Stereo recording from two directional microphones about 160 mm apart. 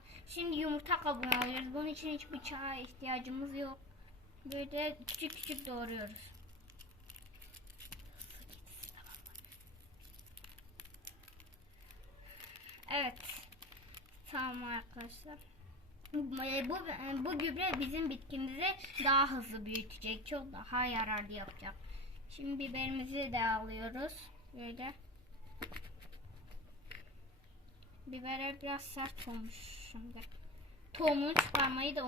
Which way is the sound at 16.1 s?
40° right (ahead or behind).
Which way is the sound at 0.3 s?
40° right (ahead or behind).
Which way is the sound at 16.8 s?
40° right (ahead or behind).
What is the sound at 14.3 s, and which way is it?
A woman's voice, 35° right (ahead or behind).